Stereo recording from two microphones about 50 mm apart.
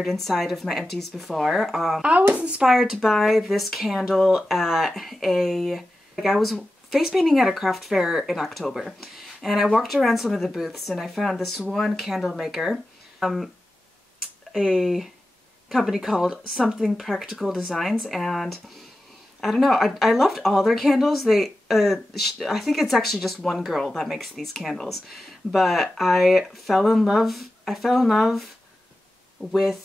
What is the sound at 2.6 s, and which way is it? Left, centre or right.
Speech, centre.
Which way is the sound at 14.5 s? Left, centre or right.
Centre.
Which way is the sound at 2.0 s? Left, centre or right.
Right.